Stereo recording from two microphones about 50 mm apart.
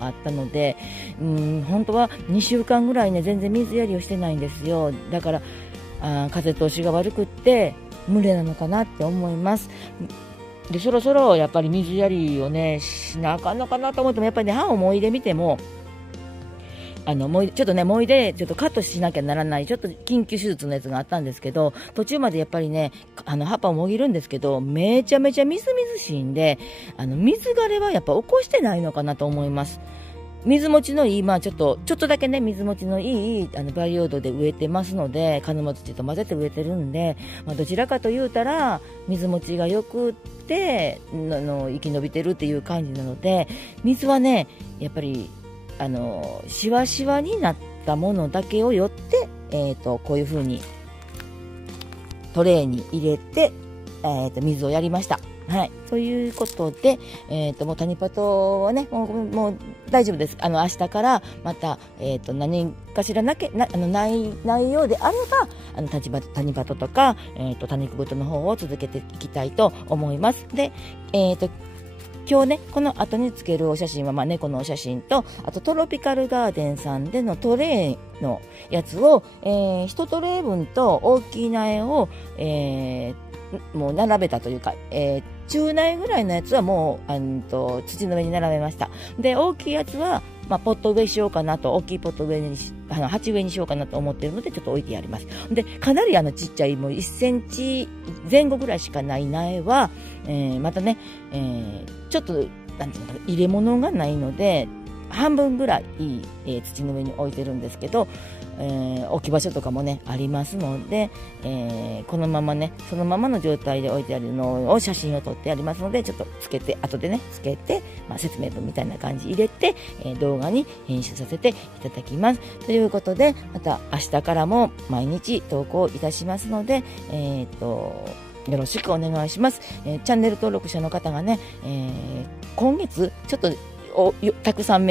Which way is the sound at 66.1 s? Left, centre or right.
Right.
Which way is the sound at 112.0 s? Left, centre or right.
Right.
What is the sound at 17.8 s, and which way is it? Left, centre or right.
Speech, right.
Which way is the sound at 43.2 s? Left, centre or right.
Right.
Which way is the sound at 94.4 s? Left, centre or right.
Right.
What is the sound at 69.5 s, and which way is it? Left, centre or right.
Speech, centre.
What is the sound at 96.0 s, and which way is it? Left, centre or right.
Music, right.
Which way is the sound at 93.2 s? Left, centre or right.
Centre.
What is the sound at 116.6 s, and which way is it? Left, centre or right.
Speech, right.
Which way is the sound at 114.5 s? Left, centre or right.
Right.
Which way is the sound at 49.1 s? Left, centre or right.
Right.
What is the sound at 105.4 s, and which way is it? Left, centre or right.
Speech, right.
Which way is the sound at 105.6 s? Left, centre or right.
Right.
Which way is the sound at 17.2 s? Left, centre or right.
Right.